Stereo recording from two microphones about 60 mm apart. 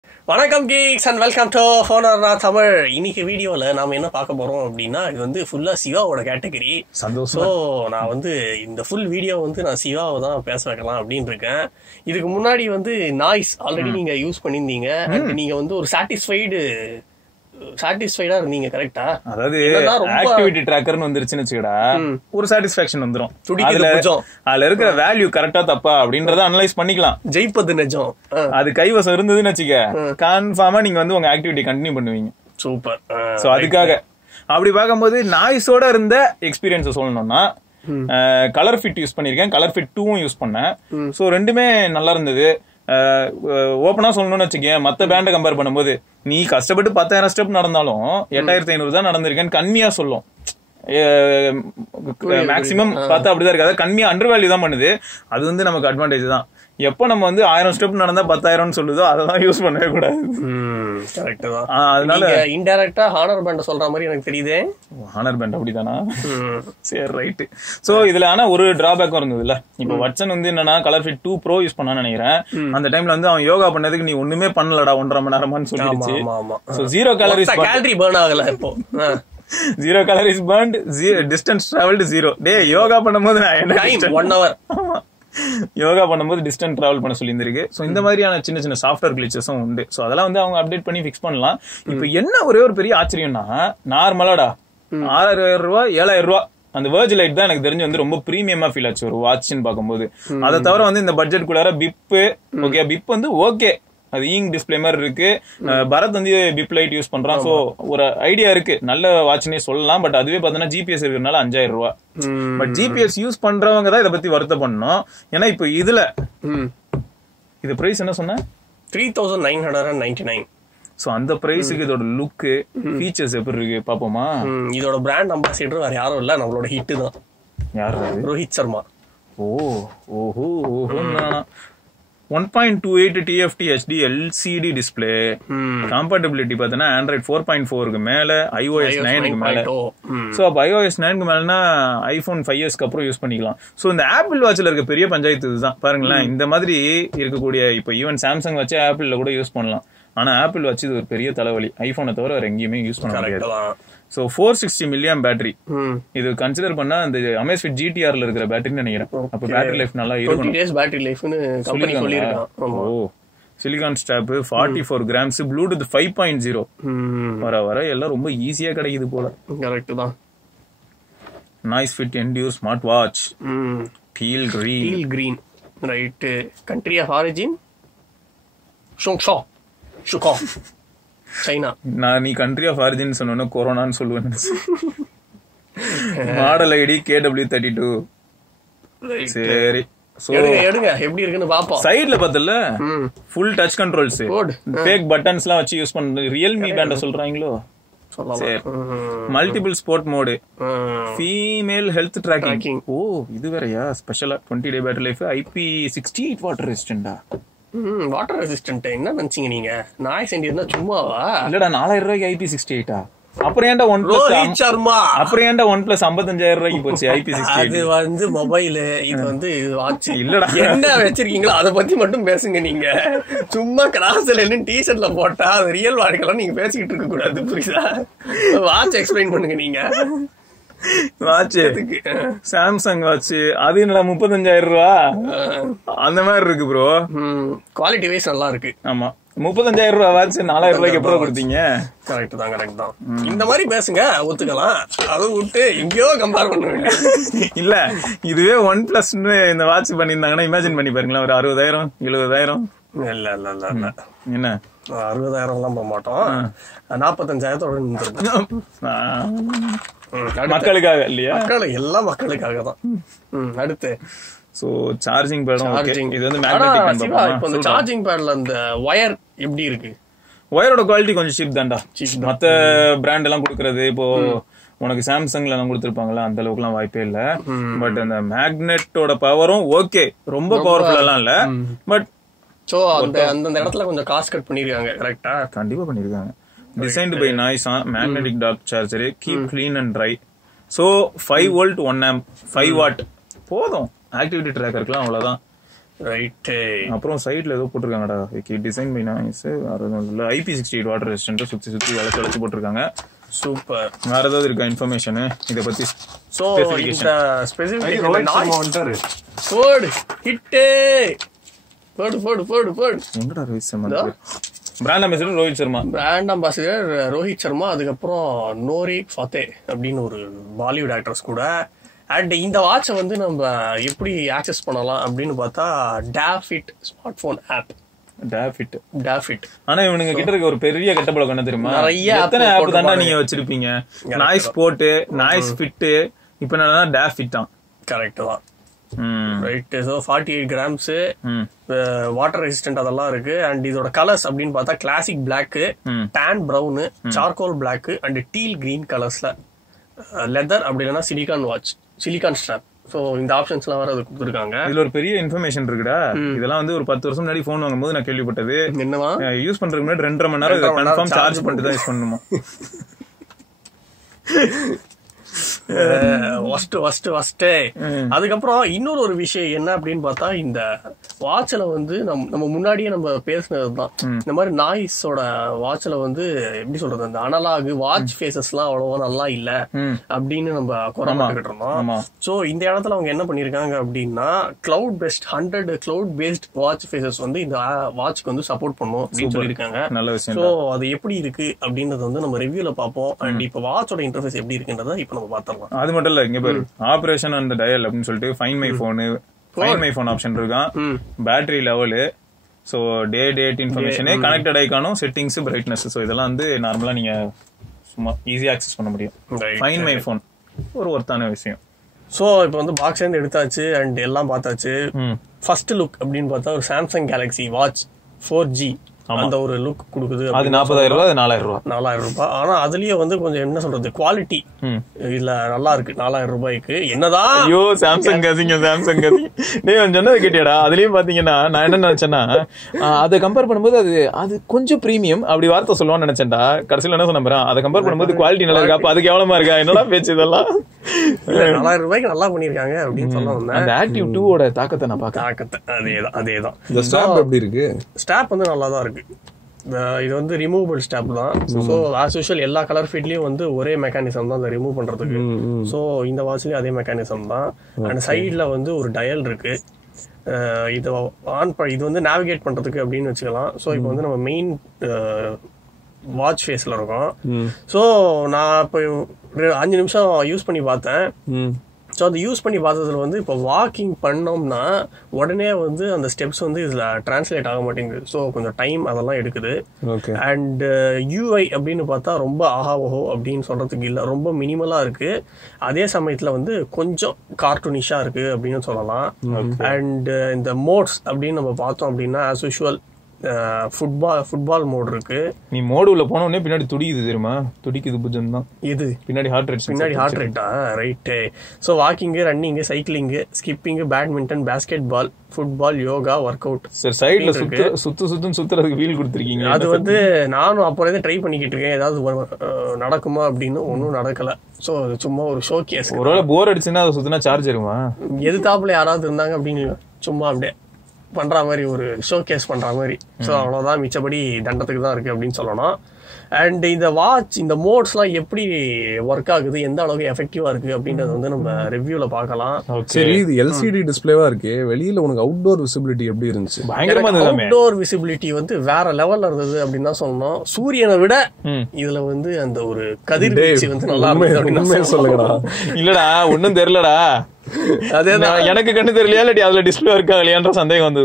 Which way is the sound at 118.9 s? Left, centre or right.
Right.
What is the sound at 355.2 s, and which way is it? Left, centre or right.
Speech, left.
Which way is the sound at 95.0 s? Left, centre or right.
Left.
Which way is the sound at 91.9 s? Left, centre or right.
Left.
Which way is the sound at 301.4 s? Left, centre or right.
Left.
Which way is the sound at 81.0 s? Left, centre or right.
Left.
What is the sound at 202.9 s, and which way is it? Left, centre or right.
Speech, left.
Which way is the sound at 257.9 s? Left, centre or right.
Left.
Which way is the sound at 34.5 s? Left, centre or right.
Left.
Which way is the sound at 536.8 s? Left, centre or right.
Left.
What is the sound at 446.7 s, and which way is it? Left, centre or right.
Speech, left.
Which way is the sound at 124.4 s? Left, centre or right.
Right.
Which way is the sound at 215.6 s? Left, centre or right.
Left.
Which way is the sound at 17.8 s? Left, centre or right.
Right.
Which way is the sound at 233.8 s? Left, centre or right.
Left.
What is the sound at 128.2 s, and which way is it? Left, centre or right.
Speech, right.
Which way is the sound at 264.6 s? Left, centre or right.
Left.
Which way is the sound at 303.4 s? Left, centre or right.
Left.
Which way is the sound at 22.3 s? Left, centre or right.
Left.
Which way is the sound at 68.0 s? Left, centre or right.
Left.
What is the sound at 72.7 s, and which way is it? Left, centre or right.
A man's voice, left.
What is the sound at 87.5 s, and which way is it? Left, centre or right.
Speech, left.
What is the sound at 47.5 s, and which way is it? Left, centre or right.
Speech, left.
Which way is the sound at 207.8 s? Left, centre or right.
Right.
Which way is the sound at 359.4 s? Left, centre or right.
Left.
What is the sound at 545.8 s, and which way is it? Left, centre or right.
Speech, centre.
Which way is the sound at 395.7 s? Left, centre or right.
Left.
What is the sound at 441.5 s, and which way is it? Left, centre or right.
Speech, right.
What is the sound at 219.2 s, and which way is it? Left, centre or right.
Speech, right.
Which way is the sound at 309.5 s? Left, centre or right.
Right.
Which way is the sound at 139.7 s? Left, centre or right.
Right.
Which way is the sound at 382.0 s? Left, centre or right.
Right.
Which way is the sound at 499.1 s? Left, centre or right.
Left.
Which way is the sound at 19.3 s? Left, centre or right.
Left.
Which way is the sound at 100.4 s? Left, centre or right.
Left.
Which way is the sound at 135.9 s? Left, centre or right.
Left.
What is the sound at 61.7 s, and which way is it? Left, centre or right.
Speech, left.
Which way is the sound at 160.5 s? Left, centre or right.
Right.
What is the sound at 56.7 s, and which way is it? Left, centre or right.
A man's voice, left.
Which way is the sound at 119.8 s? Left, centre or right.
Right.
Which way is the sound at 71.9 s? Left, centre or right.
Left.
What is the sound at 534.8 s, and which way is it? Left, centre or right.
Speech, left.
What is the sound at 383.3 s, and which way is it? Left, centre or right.
Speech, right.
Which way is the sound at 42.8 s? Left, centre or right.
Left.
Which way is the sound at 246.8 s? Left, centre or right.
Left.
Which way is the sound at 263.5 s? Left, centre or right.
Right.